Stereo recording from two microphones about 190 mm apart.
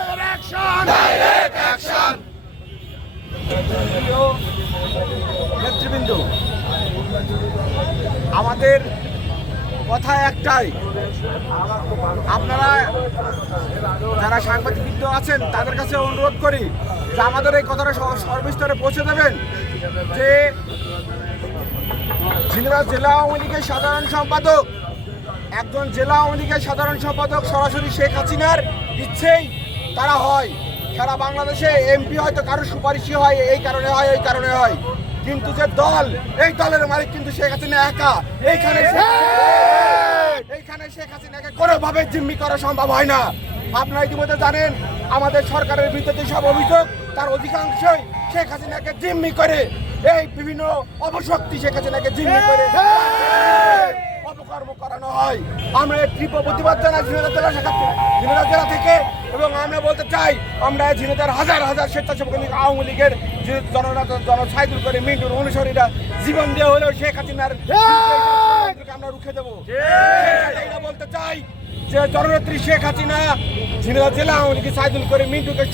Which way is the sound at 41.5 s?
Centre (ahead or behind).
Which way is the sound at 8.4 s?
Centre (ahead or behind).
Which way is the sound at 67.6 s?
20° left (ahead or behind).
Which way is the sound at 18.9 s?
5° left (ahead or behind).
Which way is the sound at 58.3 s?
Centre (ahead or behind).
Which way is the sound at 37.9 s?
Centre (ahead or behind).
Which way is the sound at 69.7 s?
5° right (ahead or behind).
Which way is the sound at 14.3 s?
Centre (ahead or behind).